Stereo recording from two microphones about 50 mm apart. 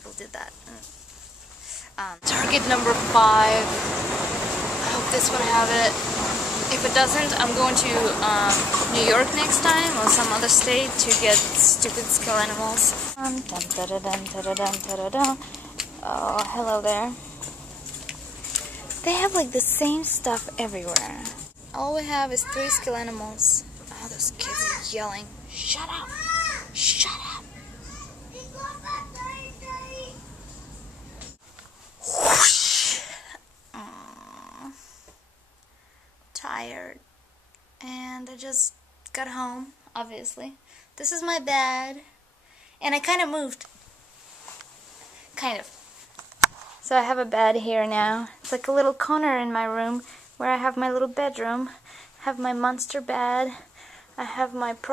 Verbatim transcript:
We'll do that. Um, target number five. I hope this one have it. If it doesn't, I'm going to um, New York next time or some other state to get stupid skill animals. Um, dun, da, da, dun, da, da, dun, da, da, da. Oh, hello there. They have like the same stuff everywhere. All we have is three skill animals. Oh, those kids are yelling. Shut up! Shut up! Whoosh. Mm. Tired. And I just got home, obviously. This is my bed. And I kind of moved. Kind of. So I have a bed here now. It's like a little corner in my room where I have my little bedroom. I have my monster bed. I have my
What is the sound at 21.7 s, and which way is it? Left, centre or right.
A child's voice, centre.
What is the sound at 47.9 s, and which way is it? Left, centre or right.
Speech, left.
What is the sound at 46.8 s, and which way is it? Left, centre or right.
A woman's voice, centre.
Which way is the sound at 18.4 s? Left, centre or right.
Centre.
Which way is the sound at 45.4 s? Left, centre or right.
Centre.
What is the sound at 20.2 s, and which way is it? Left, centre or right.
Speech, left.